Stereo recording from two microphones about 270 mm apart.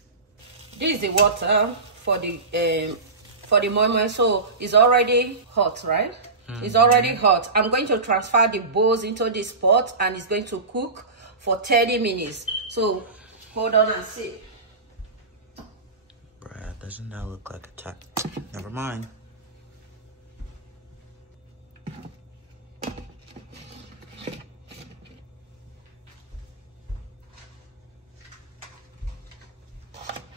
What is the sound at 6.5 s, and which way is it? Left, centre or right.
Music, centre.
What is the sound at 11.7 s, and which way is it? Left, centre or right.
A woman's voice, right.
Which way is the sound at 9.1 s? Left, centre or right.
Right.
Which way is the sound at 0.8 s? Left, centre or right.
Right.